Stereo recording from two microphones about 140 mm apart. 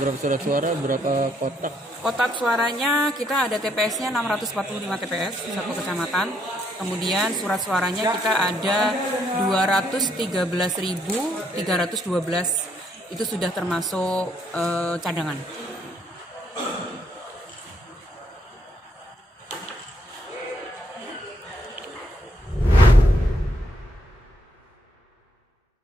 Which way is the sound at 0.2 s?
75° right (ahead or behind).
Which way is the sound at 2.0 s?
5° right (ahead or behind).